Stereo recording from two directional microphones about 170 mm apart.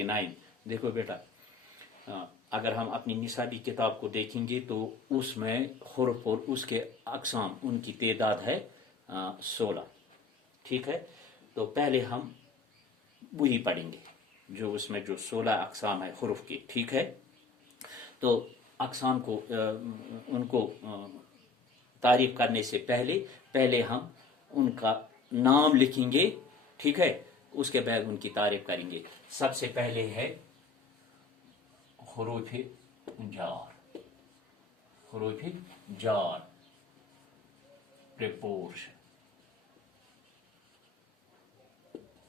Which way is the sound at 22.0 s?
15° right (ahead or behind).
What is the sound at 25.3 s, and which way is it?
Speech, 20° right (ahead or behind).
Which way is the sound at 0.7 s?
15° right (ahead or behind).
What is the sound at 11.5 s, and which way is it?
Speech, 15° right (ahead or behind).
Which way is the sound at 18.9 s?
20° right (ahead or behind).